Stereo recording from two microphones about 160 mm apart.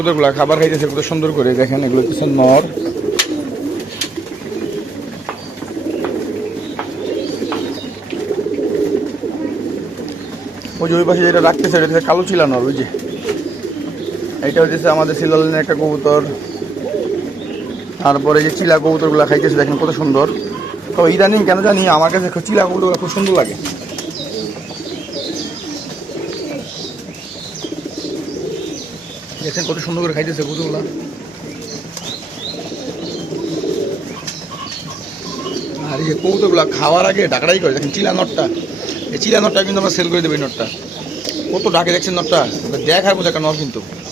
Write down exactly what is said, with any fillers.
কতগুলো খাবার খাইতেছে কত সুন্দর করে দেখেন। এগুলো কিছু নর, ওই যে ওই পাশে যেটা রাখতেছে এটা হচ্ছে কালো চিলা নর। ওই যে এইটা হচ্ছে আমাদের সিলালেনের একটা কবুতর। তারপরে যে চিলা কবুতরগুলো খাইতেছে দেখেন কত সুন্দর। তো ইদানিং কেন জানি আমার কাছে চিলা কবুতরগুলো খুব সুন্দর লাগে। দেখেন কত সুন্দর করে খাইতেছে কবুতরগুলো। আর এই যে কবুতরগুলো খাওয়ার আগে ডাকাডাকি করে দেখেন। চিলা নটটা, এই চিলা নটটা কিন্তু আমরা সেল করে দেবো। এই নটটা কত ডাকে দেখছেন, নটটা দেখার মতো একটা নট কিন্তু।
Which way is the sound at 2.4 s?
55° left (ahead or behind).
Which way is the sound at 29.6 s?
20° left (ahead or behind).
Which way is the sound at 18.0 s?
20° left (ahead or behind).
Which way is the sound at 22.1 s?
15° left (ahead or behind).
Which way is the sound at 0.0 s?
10° left (ahead or behind).